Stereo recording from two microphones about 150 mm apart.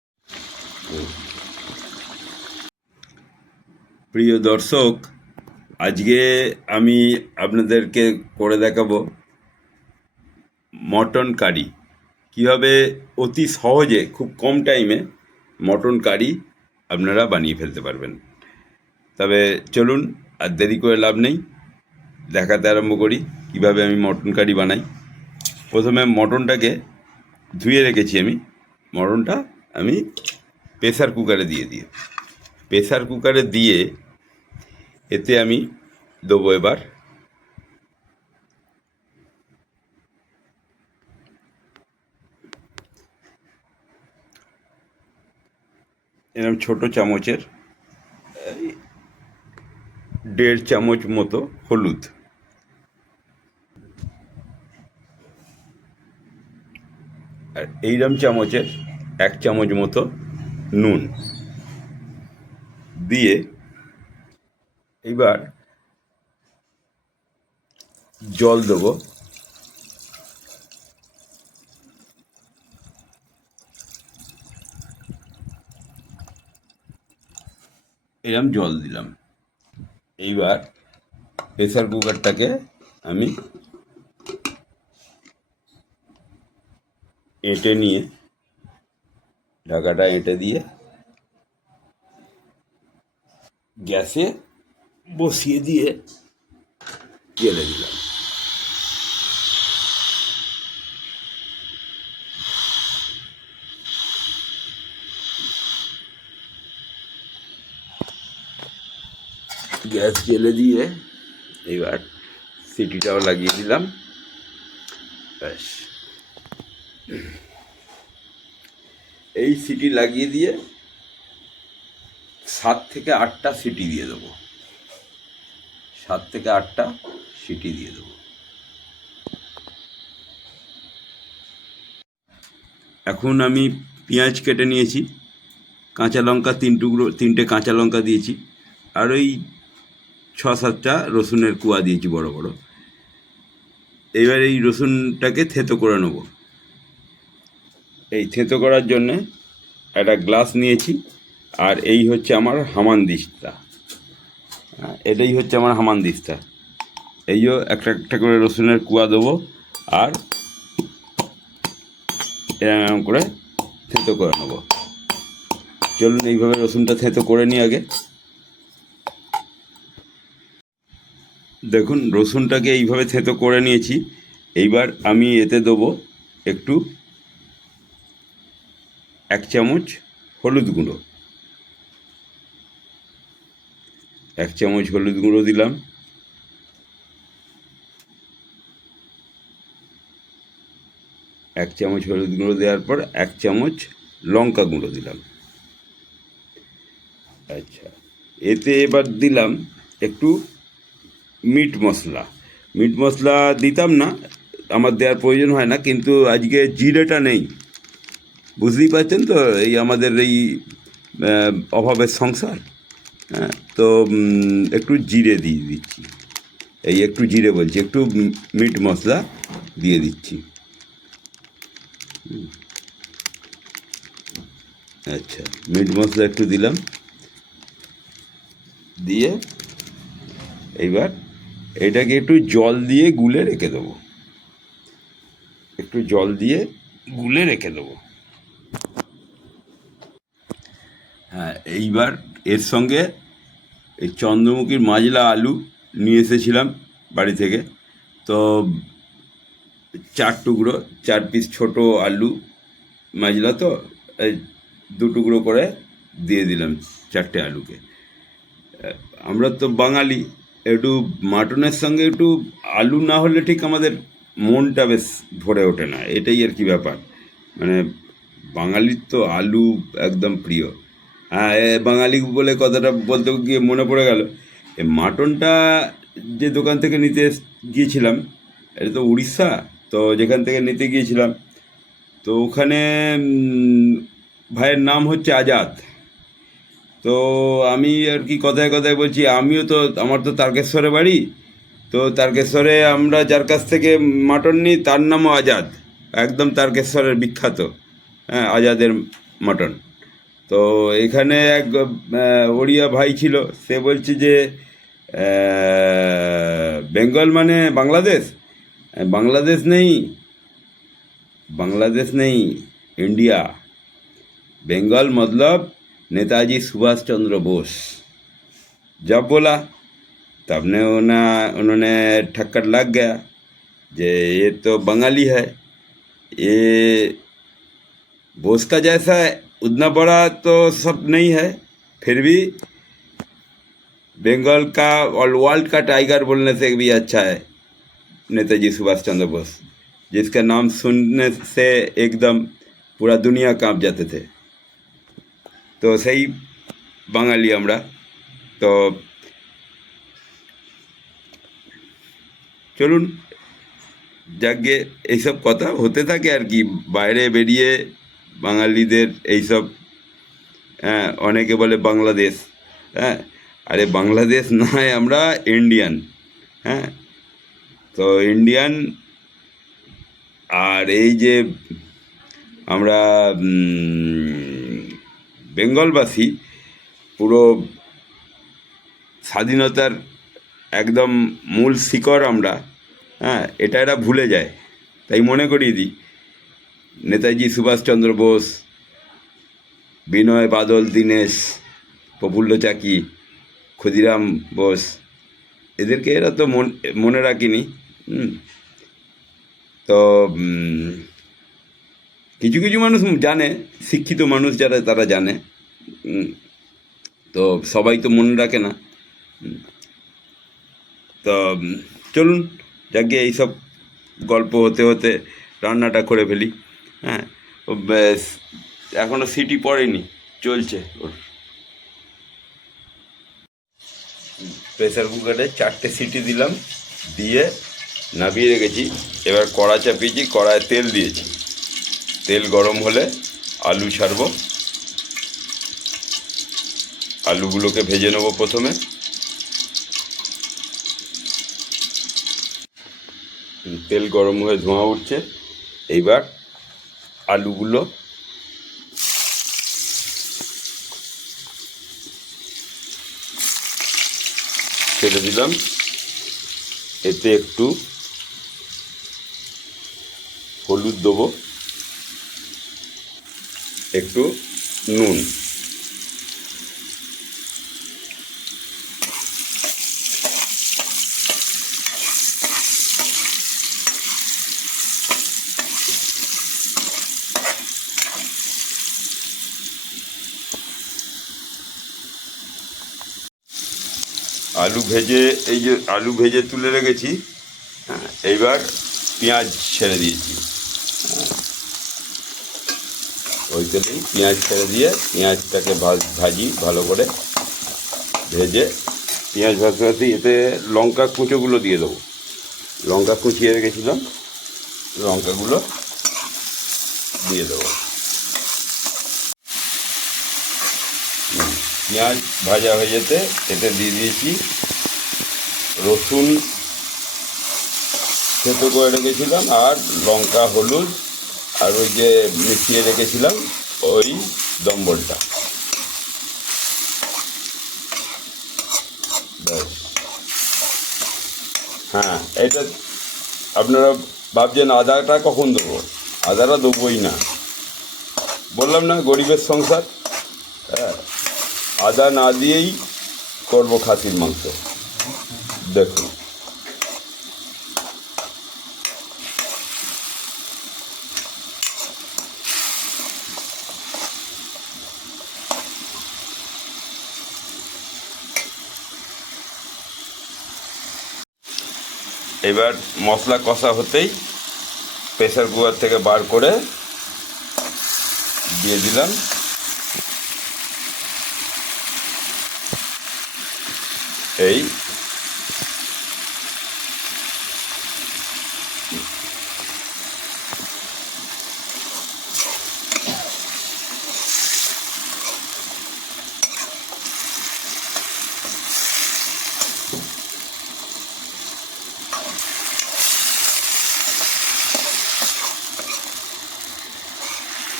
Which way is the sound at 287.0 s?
5° left (ahead or behind).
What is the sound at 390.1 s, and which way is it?
A man's voice, 10° left (ahead or behind).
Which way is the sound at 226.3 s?
20° right (ahead or behind).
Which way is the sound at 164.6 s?
20° right (ahead or behind).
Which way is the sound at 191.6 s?
10° right (ahead or behind).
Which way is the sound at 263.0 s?
10° left (ahead or behind).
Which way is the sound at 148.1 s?
Centre (ahead or behind).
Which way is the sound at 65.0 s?
20° left (ahead or behind).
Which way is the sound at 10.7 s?
Centre (ahead or behind).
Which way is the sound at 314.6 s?
10° left (ahead or behind).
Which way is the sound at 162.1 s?
15° right (ahead or behind).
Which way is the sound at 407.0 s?
10° left (ahead or behind).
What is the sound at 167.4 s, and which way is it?
Speech, 20° right (ahead or behind).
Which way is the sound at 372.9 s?
25° left (ahead or behind).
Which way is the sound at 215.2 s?
15° right (ahead or behind).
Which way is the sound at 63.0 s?
Centre (ahead or behind).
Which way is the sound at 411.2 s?
Centre (ahead or behind).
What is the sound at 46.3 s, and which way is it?
Speech, centre (ahead or behind).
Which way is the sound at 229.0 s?
5° left (ahead or behind).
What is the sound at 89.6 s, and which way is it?
A man's voice, 35° left (ahead or behind).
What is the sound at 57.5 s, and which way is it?
A man's voice, centre (ahead or behind).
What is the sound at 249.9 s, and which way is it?
A man's voice, 5° right (ahead or behind).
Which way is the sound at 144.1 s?
Centre (ahead or behind).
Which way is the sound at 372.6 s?
10° left (ahead or behind).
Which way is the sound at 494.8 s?
35° left (ahead or behind).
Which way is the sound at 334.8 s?
Centre (ahead or behind).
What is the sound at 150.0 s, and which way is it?
A man's voice, 5° right (ahead or behind).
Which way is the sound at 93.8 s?
40° left (ahead or behind).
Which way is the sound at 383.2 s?
10° left (ahead or behind).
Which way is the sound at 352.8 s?
5° left (ahead or behind).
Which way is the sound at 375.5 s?
10° left (ahead or behind).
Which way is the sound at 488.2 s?
10° right (ahead or behind).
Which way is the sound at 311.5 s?
10° left (ahead or behind).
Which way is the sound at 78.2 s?
45° left (ahead or behind).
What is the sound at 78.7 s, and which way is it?
A man's voice, 25° left (ahead or behind).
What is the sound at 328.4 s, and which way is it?
A man's voice, 5° left (ahead or behind).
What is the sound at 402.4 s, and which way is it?
A man's voice, 10° left (ahead or behind).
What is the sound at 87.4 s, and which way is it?
A man's voice, 30° left (ahead or behind).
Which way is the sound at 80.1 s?
35° left (ahead or behind).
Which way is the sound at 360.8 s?
5° left (ahead or behind).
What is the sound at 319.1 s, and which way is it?
A man's voice, 10° left (ahead or behind).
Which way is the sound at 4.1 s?
5° right (ahead or behind).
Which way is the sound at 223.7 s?
5° right (ahead or behind).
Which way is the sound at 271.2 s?
5° right (ahead or behind).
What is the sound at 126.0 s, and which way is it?
Speech, centre (ahead or behind).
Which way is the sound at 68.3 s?
20° left (ahead or behind).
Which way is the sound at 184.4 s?
5° right (ahead or behind).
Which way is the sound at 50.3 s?
10° right (ahead or behind).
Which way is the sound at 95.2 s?
55° left (ahead or behind).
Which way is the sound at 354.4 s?
Centre (ahead or behind).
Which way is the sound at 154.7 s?
25° right (ahead or behind).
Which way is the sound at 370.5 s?
5° left (ahead or behind).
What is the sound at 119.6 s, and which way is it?
Speech, centre (ahead or behind).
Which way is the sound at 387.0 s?
10° left (ahead or behind).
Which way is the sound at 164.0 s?
20° right (ahead or behind).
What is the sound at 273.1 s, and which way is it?
Speech, 5° left (ahead or behind).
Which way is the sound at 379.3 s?
10° left (ahead or behind).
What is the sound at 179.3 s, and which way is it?
A man's voice, 5° right (ahead or behind).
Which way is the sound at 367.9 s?
5° left (ahead or behind).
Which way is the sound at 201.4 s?
10° right (ahead or behind).